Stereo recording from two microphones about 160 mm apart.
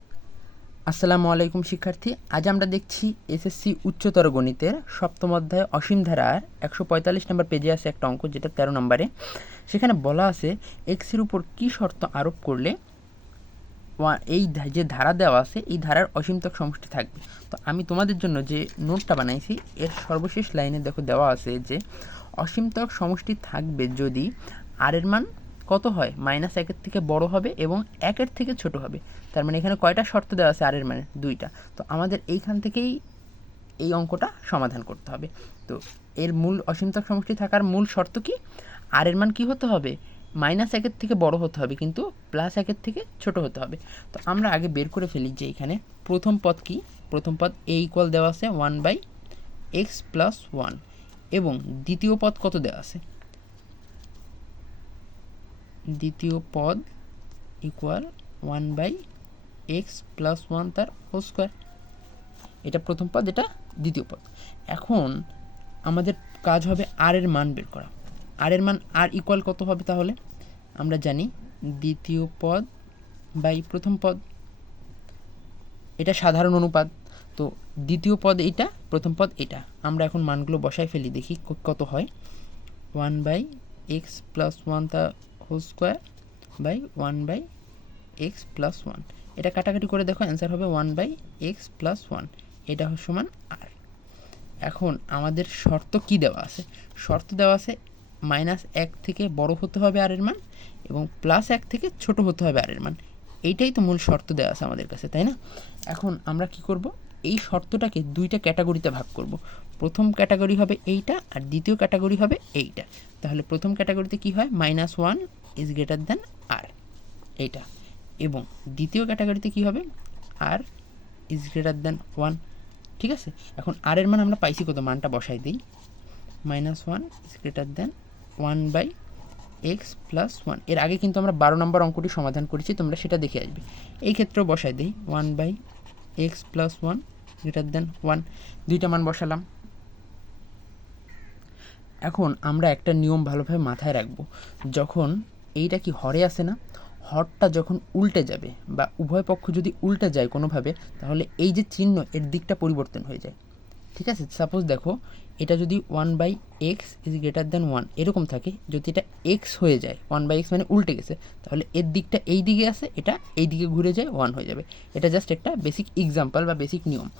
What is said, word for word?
আসসালামু আলাইকুম শিক্ষার্থী, আজ আমরা দেখছি এসএসসি উচ্চতর গণিতের সপ্তম অধ্যায় অসীম ধারার একশো পঁয়তাল্লিশ নম্বর পেজে আছে একটা অঙ্ক, যেটা তেরো নম্বরে। সেখানে বলা আছে এক্সের উপর কি শর্ত আরোপ করলে এই যে ধারা দেওয়া আছে এই ধারার অসীমতক সমষ্টি থাকবে। তো আমি তোমাদের জন্য যে নোটটা বানাইছি এর সর্বশেষ লাইনে দেখো দেওয়া আছে যে অসীমতক সমষ্টি থাকবে যদি আর এর মান কত হয়, মাইনাস একের থেকে বড় হবে এবং একের থেকে ছোট হবে। তার মানে এখানে কয়টা শর্ত দেওয়া আছে আর এর মানে দুইটা। তো আমাদের এইখান থেকেই এই অঙ্কটা সমাধান করতে হবে। তো এর মূল অসীমতক সমষ্টি থাকার মূল শর্ত কি, আর এর মান কী হতে হবে, মাইনাস একের থেকে বড় হতে হবে কিন্তু প্লাস একের থেকে ছোট হতে হবে। তো আমরা আগে বের করে ফেলি যে এখানে প্রথম পদ কি, প্রথম পদ এ ইকুয়াল দেওয়া আছে one by x plus one এবং দ্বিতীয় পদ কত দেওয়া আছে, দ্বিতীয় পদ equal one by x plus one তার হোল স্কোয়ার। এটা প্রথম পদ, এটা দ্বিতীয় পদ। এখন আমাদের কাজ হবে আর এর মান বের করা। আর এর মান আর ইকুয়াল কত হবে, তাহলে আমরা জানি দ্বিতীয় পদ বাই প্রথম পদ, এটা সাধারণ অনুপাত। তো দ্বিতীয় পদ এইটা, প্রথম পদ এটা। আমরা এখন মানগুলো বসাই ফেলি, দেখি কত হয়। One by x plus one তা whole square by one by x plus one. এটা কাটাকাটি করে দেখো অ্যান্সার হবে one by x plus one, এটা সমান আর। এখন আমাদের শর্ত কি দেওয়া আছে, শর্ত দেওয়া আছে মাইনাস এক থেকে বড় হতে হবে আর এর মান এবং প্লাস এক থেকে ছোট হতে হবে আর এর মান। এইটাই তো মূল শর্ত দেওয়া আছে আমাদের কাছে, তাই না? এখন আমরা কি করব, এই শর্তটাকে দুইটা ক্যাটাগরিতে ভাগ করব। প্রথম ক্যাটাগরি হবে এইটা আর দ্বিতীয় ক্যাটাগরি হবে এইটা। তাহলে প্রথম ক্যাটাগরিতে কি হয়, minus one is greater than আর, এইটা। এবং দ্বিতীয় ক্যাটাগরিতে কি হবে, আর ইজ গ্রেটার দ্যান ওয়ান। ঠিক আছে, এখন আর এর মান আমরা পাইছি কত, মানটা বসাই দিই। Minus one is greater than one by x plus one. এর আগে কিন্তু আমরা বারো নম্বর অঙ্কটি সমাধান করেছি, তোমরা সেটা দেখে আসবে। এই ক্ষেত্রেও বসাই দিই one by x plus one greater than one. দুইটা মান বসালাম। এখন আমরা একটা নিয়ম ভালোভাবে মাথায় রাখবো, যখন এইটা কি হরে আসে না, হরটা যখন উল্টে যাবে বা উভয় পক্ষ যদি উল্টে যায় কোনোভাবে, তাহলে এই যে চিহ্ন এর দিকটা পরিবর্তন হয়ে যায়। ঠিক আছে, সাপোজ দেখো এটা যদি one by x is greater than one এরকম থাকে, যদি এটা এক্স হয়ে যায়, ওয়ান বাই এক্স মানে উল্টে গেছে, তাহলে এর দিকটা এই দিকে আসে, এটা এই দিকে ঘুরে যায়, ওয়ান হয়ে যাবে। এটা জাস্ট একটা বেসিক এক্সাম্পল বা বেসিক নিয়ম।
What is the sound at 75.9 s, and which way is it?
Speech, 50° left (ahead or behind).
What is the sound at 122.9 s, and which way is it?
Speech, 40° left (ahead or behind).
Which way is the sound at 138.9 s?
20° left (ahead or behind).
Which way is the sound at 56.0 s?
50° left (ahead or behind).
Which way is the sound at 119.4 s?
50° left (ahead or behind).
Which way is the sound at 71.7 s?
60° left (ahead or behind).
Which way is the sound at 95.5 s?
65° left (ahead or behind).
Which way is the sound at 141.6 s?
15° left (ahead or behind).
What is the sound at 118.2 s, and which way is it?
Speech, 45° left (ahead or behind).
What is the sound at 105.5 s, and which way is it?
Speech, 30° left (ahead or behind).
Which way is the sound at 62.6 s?
35° left (ahead or behind).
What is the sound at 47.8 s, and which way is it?
Speech, 45° left (ahead or behind).